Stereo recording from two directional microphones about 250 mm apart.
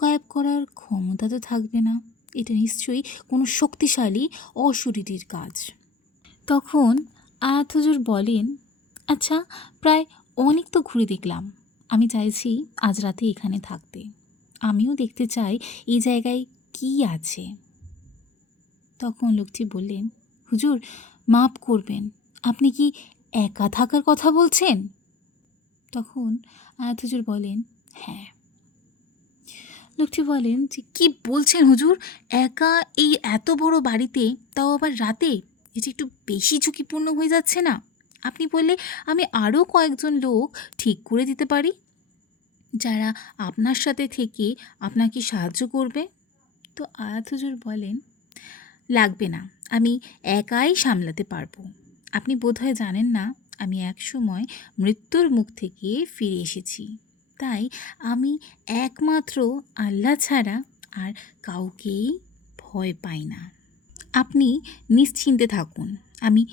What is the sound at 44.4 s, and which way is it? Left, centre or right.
A woman's voice, left.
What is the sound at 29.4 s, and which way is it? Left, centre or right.
Speech, left.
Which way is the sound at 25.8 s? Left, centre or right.
Left.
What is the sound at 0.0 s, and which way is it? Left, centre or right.
Speech, left.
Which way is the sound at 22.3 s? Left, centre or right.
Left.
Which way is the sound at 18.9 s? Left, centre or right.
Left.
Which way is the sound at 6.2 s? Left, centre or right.
Left.